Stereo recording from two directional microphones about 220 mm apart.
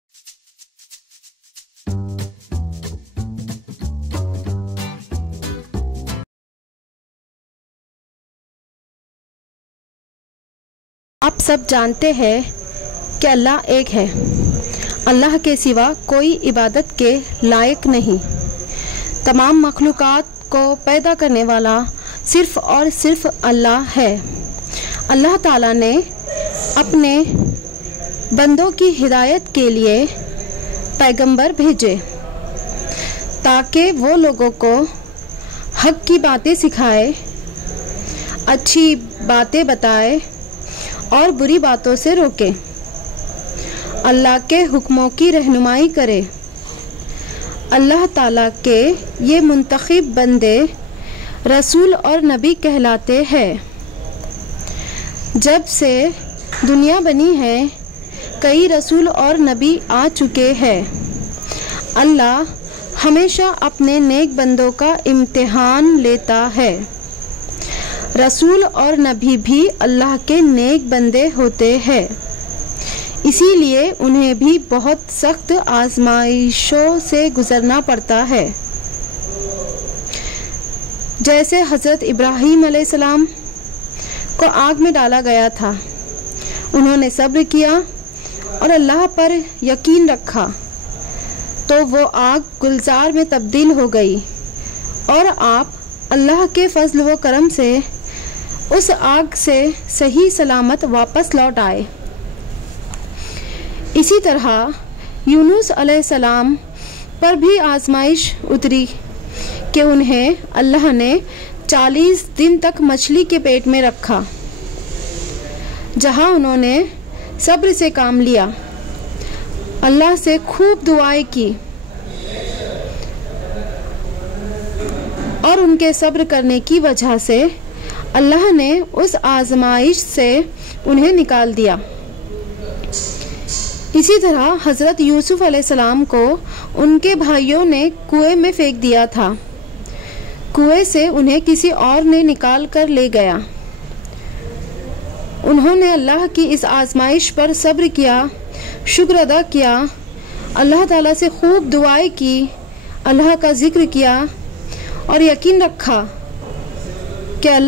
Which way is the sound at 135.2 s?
40° left (ahead or behind).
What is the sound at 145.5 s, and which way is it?
Speech, 40° left (ahead or behind).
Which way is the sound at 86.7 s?
40° left (ahead or behind).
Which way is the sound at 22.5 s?
45° left (ahead or behind).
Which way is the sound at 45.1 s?
40° left (ahead or behind).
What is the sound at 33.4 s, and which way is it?
A woman's voice, 40° left (ahead or behind).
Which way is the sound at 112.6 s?
40° left (ahead or behind).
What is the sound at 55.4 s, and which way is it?
Speech, 40° left (ahead or behind).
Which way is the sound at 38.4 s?
40° left (ahead or behind).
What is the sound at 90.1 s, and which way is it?
A woman's voice, 40° left (ahead or behind).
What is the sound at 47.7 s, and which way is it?
Speech, 40° left (ahead or behind).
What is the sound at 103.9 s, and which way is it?
A woman's voice, 40° left (ahead or behind).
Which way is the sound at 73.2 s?
40° left (ahead or behind).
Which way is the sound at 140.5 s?
40° left (ahead or behind).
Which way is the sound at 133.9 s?
40° left (ahead or behind).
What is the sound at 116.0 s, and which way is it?
A woman's voice, 40° left (ahead or behind).